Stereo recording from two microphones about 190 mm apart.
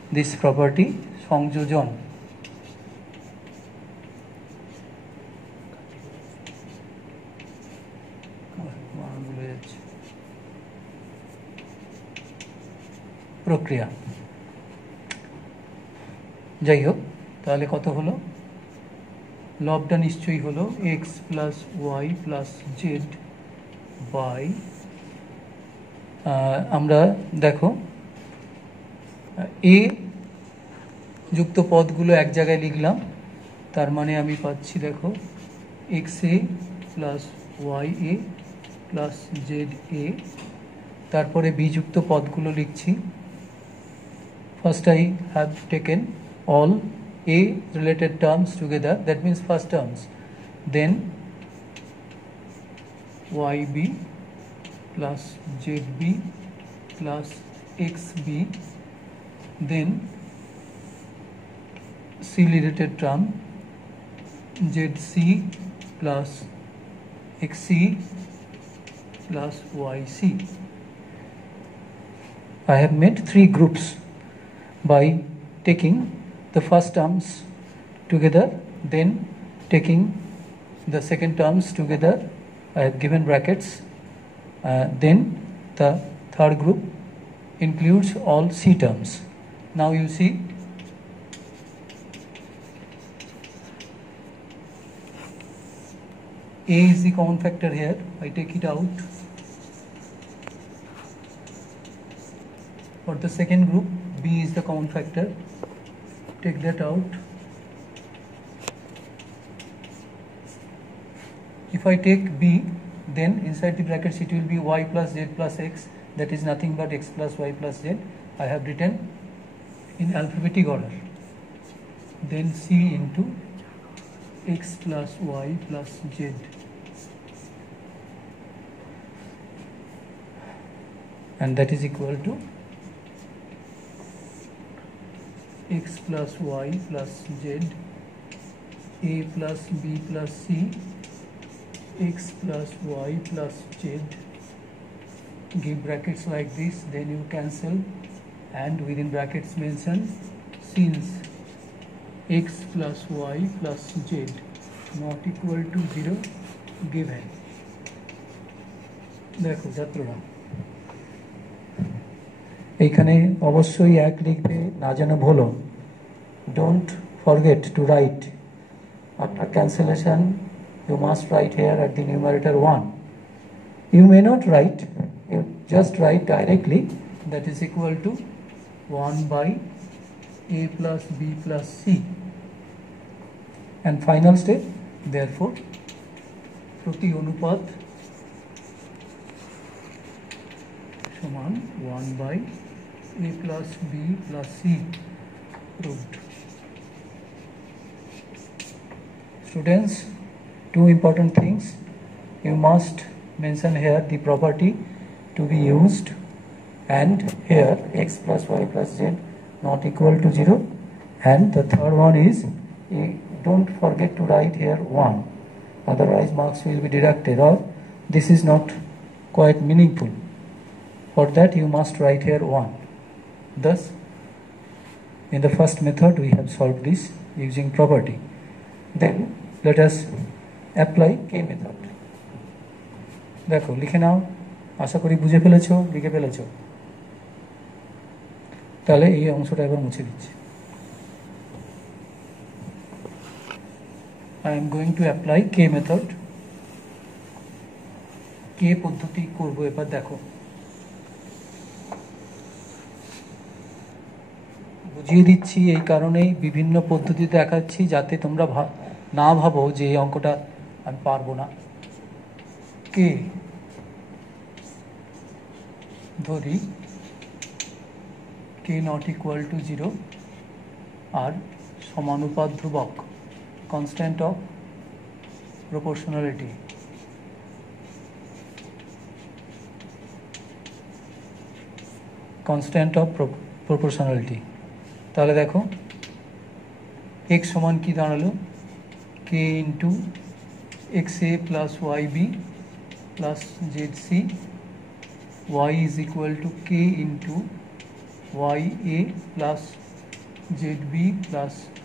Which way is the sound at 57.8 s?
Centre (ahead or behind).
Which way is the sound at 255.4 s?
Centre (ahead or behind).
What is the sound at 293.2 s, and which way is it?
A woman's voice, centre (ahead or behind).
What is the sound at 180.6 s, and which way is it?
Speech, 20° left (ahead or behind).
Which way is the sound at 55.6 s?
5° right (ahead or behind).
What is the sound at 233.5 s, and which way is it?
A man's voice, 5° left (ahead or behind).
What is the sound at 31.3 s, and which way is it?
A man's voice, centre (ahead or behind).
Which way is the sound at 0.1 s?
5° left (ahead or behind).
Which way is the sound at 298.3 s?
Centre (ahead or behind).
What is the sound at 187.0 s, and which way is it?
Speech, 20° left (ahead or behind).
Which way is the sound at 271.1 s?
Centre (ahead or behind).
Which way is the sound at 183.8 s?
20° left (ahead or behind).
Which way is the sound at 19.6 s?
Centre (ahead or behind).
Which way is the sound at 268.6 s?
Centre (ahead or behind).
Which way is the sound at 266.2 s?
5° right (ahead or behind).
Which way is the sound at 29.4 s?
Centre (ahead or behind).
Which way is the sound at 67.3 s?
Centre (ahead or behind).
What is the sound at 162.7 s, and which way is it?
Speech, 20° left (ahead or behind).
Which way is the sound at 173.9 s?
20° left (ahead or behind).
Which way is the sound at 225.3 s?
10° left (ahead or behind).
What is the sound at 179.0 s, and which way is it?
Speech, 20° left (ahead or behind).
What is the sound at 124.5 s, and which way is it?
Speech, 5° left (ahead or behind).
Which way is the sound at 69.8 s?
5° right (ahead or behind).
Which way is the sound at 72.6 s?
Centre (ahead or behind).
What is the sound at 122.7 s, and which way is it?
Speech, 5° left (ahead or behind).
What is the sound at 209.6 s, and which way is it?
Speech, 15° left (ahead or behind).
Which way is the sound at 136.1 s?
5° left (ahead or behind).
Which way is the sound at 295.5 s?
Centre (ahead or behind).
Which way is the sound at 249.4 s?
5° left (ahead or behind).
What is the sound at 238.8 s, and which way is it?
A man's voice, 10° left (ahead or behind).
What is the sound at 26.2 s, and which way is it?
A man's voice, centre (ahead or behind).